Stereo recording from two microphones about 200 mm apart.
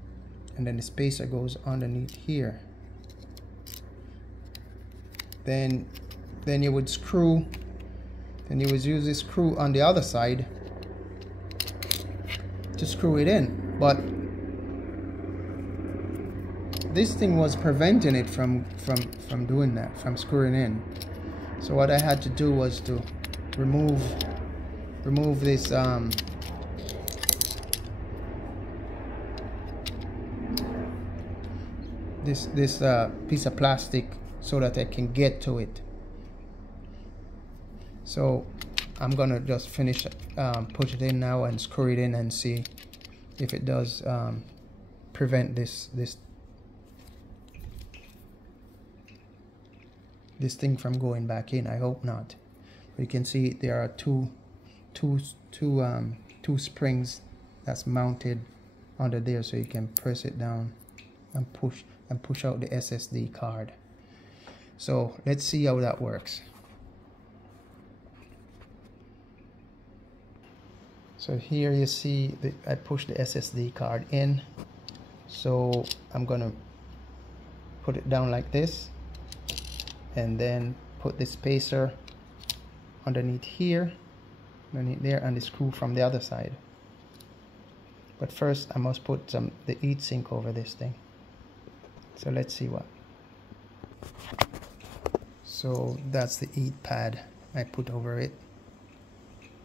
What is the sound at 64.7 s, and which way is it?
Speech, centre (ahead or behind).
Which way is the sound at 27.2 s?
5° left (ahead or behind).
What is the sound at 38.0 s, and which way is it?
Camera, 5° right (ahead or behind).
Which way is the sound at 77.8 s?
15° right (ahead or behind).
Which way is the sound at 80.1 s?
10° right (ahead or behind).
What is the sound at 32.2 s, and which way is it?
Speech, 5° right (ahead or behind).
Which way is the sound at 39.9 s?
5° right (ahead or behind).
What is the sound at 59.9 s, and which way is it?
Speech, 5° right (ahead or behind).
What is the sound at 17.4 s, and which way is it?
Speech, 5° right (ahead or behind).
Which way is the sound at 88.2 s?
15° right (ahead or behind).